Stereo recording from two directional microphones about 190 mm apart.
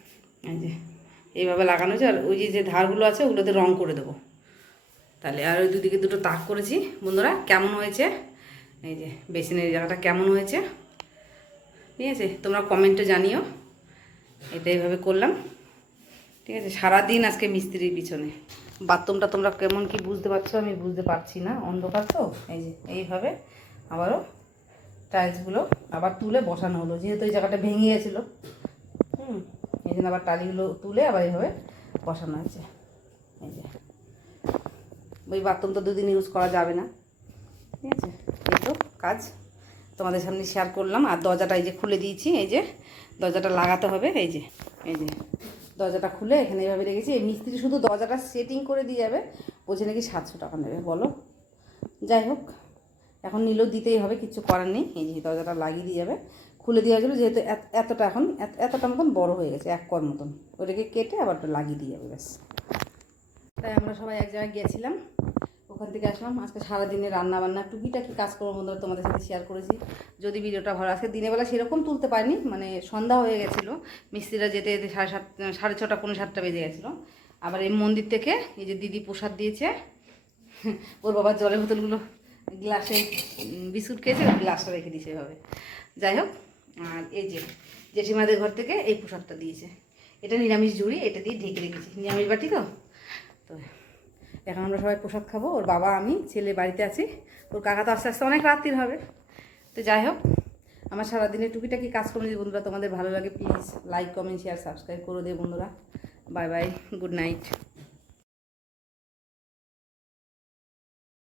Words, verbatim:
এই যে এইভাবে লাগানো হয়েছে। আর ওই যে যে ধারগুলো আছে ওগুলোতে রং করে দেবো তাহলে। আর ওই দুদিকে দুটো তাক করেছি বন্ধুরা, কেমন হয়েছে এই যে বেসিনের জায়গাটা কেমন হয়েছে ঠিক আছে, তোমরা কমেন্টে জানিও। এটা এইভাবে করলাম ঠিক আছে, সারাদিন আজকে মিস্ত্রির পিছনে। বাথরুমটা তোমরা কেমন কি বুঝতে পারছো আমি বুঝতে পারছি না, অন্ধকার তো। এই যে এইভাবে আবারও টাইলসগুলো আবার তুলে বসানো হলো, যেহেতু এই জায়গাটা ভেঙে গেছিলো। হুম এই জন্য আবার টালিগুলো তুলে আবার এইভাবে বসানো হয়েছে। এই যে ওই বাথরুম তো দুদিন ইউজ করা যাবে না ঠিক আছে। এই তো কাজ তোমাদের সামনে শেয়ার করলাম। আর দরজাটা এই যে খুলে দিয়েছি, এই যে দরজাটা লাগাতে হবে। এই যে এই যে দরজাটা খুলে এখানে এইভাবে রেখেছি। এই মিস্ত্রি শুধু দরজাটা সেটিং করে দিয়ে যাবে, বলছে নাকি সাতশো টাকা নেবে। বলো যাই হোক এখন নিলেও দিতেই হবে, কিছু করার নেই। এই যে দরজাটা লাগিয়ে দিয়ে যাবে, খুলে দেওয়া হয়েছিলো যেহেতু এতটা এখন এতটা মতন বড় হয়ে গেছে, এক কর মতন, ওটাকে কেটে আবার লাগিয়ে দিয়ে যাবে ব্যাস। তাই আমরা সবাই এক জায়গায় গিয়েছিলাম, ওখান থেকে আসলাম। আজকে সারাদিনে রান্না বান্না টুকিটাকি কাজ করবো বন্ধুরা, তোমাদের সাথে শেয়ার করেছি। যদি ভিডিওটা ভালো, আজকে দিনের বেলা সেরকম তুলতে পারিনি, মানে সন্ধ্যা হয়ে গেছিলো, মিস্ত্রিরা যেতে যেতে সাড়ে সাত সাড়ে ছটা পৌনে সাতটা বেজে গেছিলো। আবার এই মন্দির থেকে এই যে দিদি প্রসাদ দিয়েছে, ওর বাবার জলের বোতলগুলো গ্লাসে বিস্কুট খেয়েছে, গ্লাসটা রেখে দিয়েছে এভাবে। যাই হোক, আর এই যে জেঠিমাদের ঘর থেকে এই প্রসাদটা দিয়েছে, এটা নিরামিষ ঝুড়ি, এটা দিয়ে ঢেকে রেখেছি, নিরামিষ বাটি তো। তো এখন আমরা সবাই প্রসাদ খাবো, ওর বাবা আমি ছেলে বাড়িতে আছি, ওর কাকা তো আস্তে আস্তে অনেক রাত্রির হবে। তো যাই হোক, আমার সারাদিনের টুকিটাকি কাজ করে যদি বন্ধুরা তোমাদের ভালো লাগে please like comment share subscribe করে দেবে বন্ধুরা। Bye bye, good night.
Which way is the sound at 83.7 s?
5° left (ahead or behind).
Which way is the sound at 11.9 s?
Centre (ahead or behind).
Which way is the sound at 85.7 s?
5° right (ahead or behind).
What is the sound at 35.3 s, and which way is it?
A woman's voice, 20° left (ahead or behind).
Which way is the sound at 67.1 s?
25° left (ahead or behind).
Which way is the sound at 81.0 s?
5° left (ahead or behind).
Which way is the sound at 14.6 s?
Centre (ahead or behind).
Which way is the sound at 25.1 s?
15° left (ahead or behind).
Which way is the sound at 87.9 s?
5° right (ahead or behind).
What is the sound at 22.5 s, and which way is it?
A woman's voice, 10° left (ahead or behind).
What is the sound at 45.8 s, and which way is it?
A woman's voice, 10° left (ahead or behind).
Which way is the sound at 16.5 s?
Centre (ahead or behind).